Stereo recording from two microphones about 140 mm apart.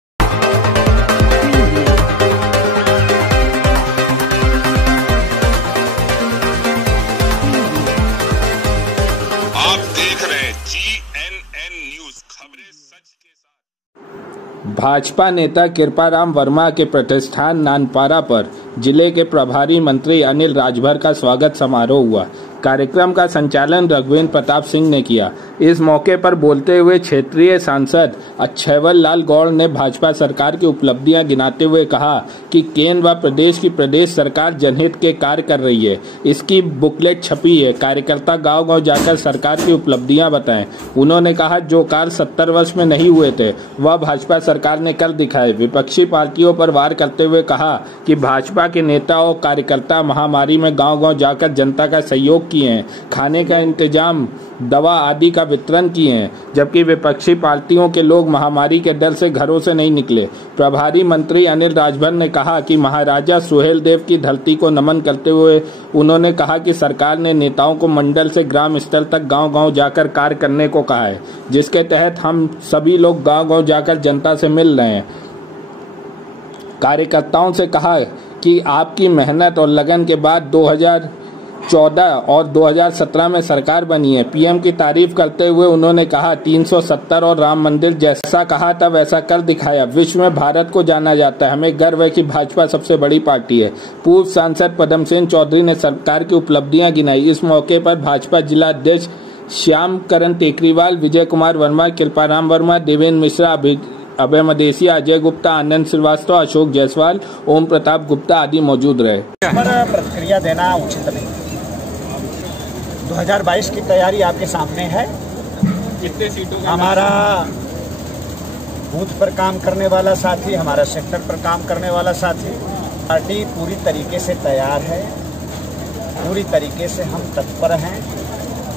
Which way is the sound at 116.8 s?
Centre (ahead or behind).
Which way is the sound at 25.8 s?
15° left (ahead or behind).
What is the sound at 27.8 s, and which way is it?
A man's voice, 30° left (ahead or behind).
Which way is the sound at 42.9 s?
30° left (ahead or behind).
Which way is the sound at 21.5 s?
35° left (ahead or behind).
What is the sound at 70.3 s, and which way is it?
Speech, 20° left (ahead or behind).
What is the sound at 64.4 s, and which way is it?
A man's voice, 30° left (ahead or behind).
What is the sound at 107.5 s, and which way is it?
A man's voice, 35° left (ahead or behind).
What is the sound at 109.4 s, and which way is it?
Speech, centre (ahead or behind).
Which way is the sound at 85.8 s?
35° left (ahead or behind).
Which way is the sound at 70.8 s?
35° left (ahead or behind).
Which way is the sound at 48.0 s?
15° left (ahead or behind).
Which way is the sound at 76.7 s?
35° left (ahead or behind).